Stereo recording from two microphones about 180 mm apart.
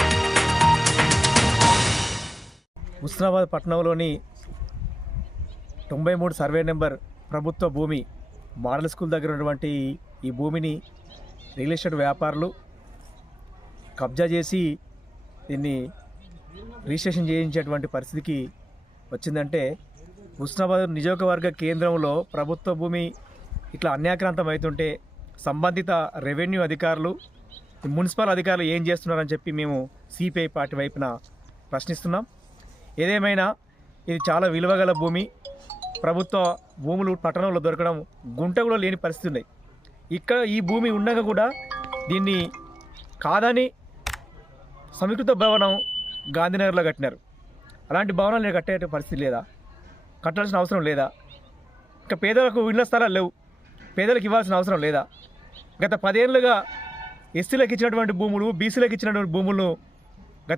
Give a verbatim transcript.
హుస్నాబాద్ పట్టణంలోని తొంభై మూడు సర్వే నెంబర్ ప్రభుత్వ భూమి మోడల్ స్కూల్ దగ్గర ఉన్నటువంటి ఈ భూమిని రియల్ ఎస్టేట్ వ్యాపారులు కబ్జా చేసి దీన్ని రిజిస్ట్రేషన్ చేయించేటువంటి పరిస్థితికి వచ్చిందంటే హుస్నాబాద్ నియోజకవర్గ కేంద్రంలో ప్రభుత్వ భూమి ఇట్లా అన్యాక్రాంతం అవుతుంటే సంబంధిత రెవెన్యూ అధికారులు మున్సిపల్ అధికారులు ఏం చేస్తున్నారని చెప్పి మేము సిపిఐ పార్టీ వైపున ప్రశ్నిస్తున్నాం. ఏదేమైనా ఇది చాలా విలువగల భూమి. ప్రభుత్వ భూములు పట్టణంలో దొరకడం గుంట కూడా లేని పరిస్థితి ఉన్నాయి. ఇక్కడ ఈ భూమి ఉండగా కూడా దీన్ని కాదని సమీకృత భవనం గాంధీనగర్లో కట్టినారు. అలాంటి భవనాలు కట్టే పరిస్థితి లేదా? కట్టాల్సిన అవసరం లేదా? ఇంకా పేదలకు ఇళ్ల స్థలాలు లేవు, పేదలకు ఇవ్వాల్సిన అవసరం లేదా? గత పదేళ్లుగా ఎస్సీలకు ఇచ్చినటువంటి భూములు, బీసీలకు ఇచ్చినటువంటి భూములను గత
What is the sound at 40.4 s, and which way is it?
Speech, 5° left (ahead or behind).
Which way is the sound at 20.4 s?
5° left (ahead or behind).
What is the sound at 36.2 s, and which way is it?
Speech, 5° left (ahead or behind).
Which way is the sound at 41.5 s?
5° right (ahead or behind).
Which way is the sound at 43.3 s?
5° left (ahead or behind).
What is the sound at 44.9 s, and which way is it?
Speech, 5° left (ahead or behind).